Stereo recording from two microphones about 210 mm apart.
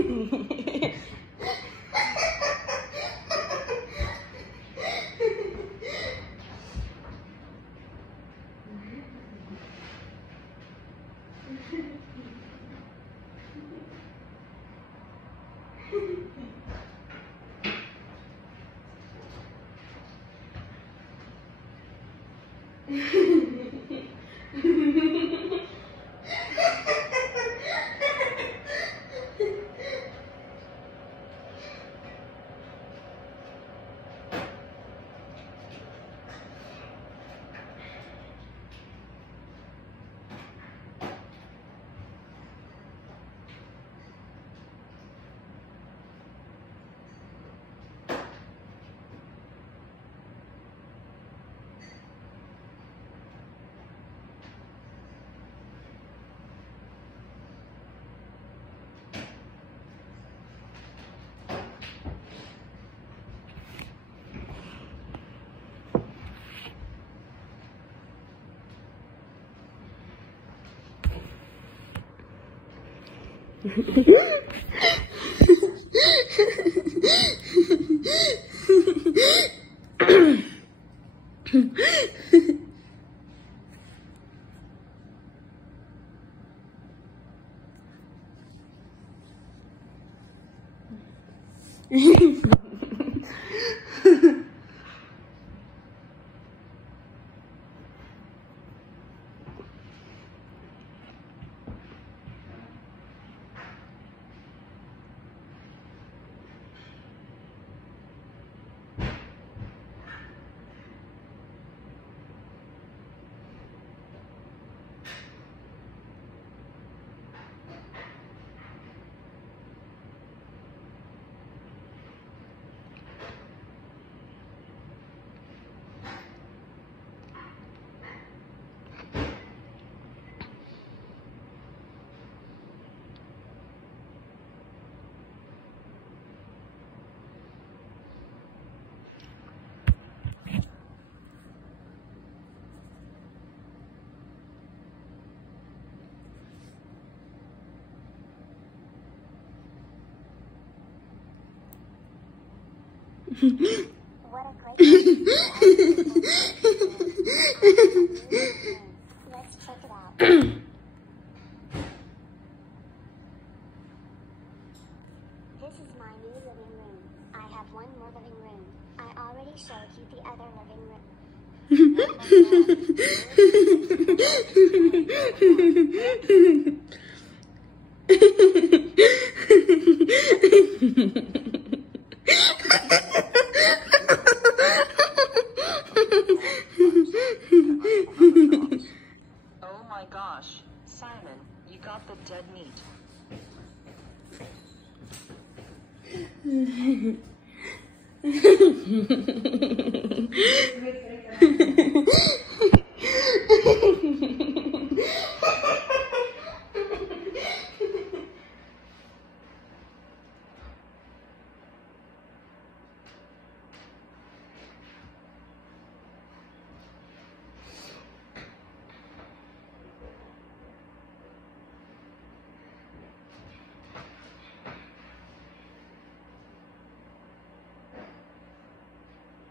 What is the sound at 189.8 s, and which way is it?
Music, 5° right (ahead or behind).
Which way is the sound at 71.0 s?
10° left (ahead or behind).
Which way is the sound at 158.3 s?
15° right (ahead or behind).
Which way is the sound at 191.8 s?
5° right (ahead or behind).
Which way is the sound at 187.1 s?
5° right (ahead or behind).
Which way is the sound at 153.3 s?
5° right (ahead or behind).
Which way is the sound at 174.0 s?
5° right (ahead or behind).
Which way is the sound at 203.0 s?
15° right (ahead or behind).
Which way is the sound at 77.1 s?
50° right (ahead or behind).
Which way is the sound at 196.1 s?
40° left (ahead or behind).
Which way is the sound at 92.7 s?
10° left (ahead or behind).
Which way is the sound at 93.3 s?
15° left (ahead or behind).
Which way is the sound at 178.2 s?
5° right (ahead or behind).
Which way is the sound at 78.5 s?
15° right (ahead or behind).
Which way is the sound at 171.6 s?
5° right (ahead or behind).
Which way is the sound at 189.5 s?
20° right (ahead or behind).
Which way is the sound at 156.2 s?
20° right (ahead or behind).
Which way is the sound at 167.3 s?
5° right (ahead or behind).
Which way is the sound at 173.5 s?
10° right (ahead or behind).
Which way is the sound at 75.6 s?
20° right (ahead or behind).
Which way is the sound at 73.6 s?
10° left (ahead or behind).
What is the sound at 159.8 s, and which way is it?
Throat clearing, 5° right (ahead or behind).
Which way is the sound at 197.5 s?
5° right (ahead or behind).